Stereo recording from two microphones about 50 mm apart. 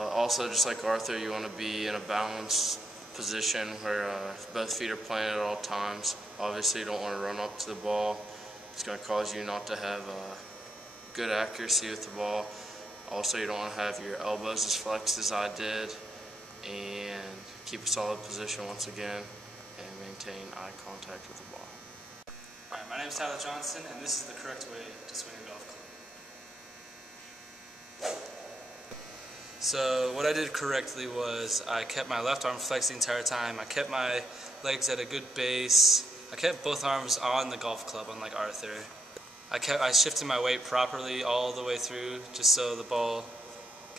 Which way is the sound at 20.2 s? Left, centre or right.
Centre.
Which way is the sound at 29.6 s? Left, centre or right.
Centre.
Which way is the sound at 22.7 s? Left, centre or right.
Centre.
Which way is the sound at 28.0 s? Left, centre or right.
Centre.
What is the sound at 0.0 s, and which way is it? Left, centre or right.
A man's voice, centre.